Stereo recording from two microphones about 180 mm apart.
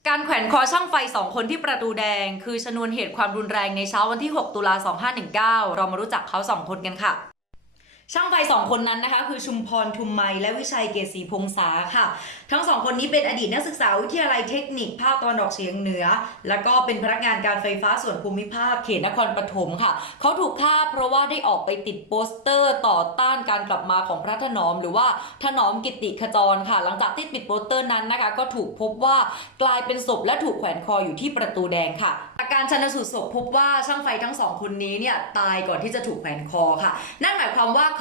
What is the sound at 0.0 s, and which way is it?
A woman's voice, centre (ahead or behind).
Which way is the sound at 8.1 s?
35° left (ahead or behind).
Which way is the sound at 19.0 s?
30° left (ahead or behind).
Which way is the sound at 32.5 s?
45° left (ahead or behind).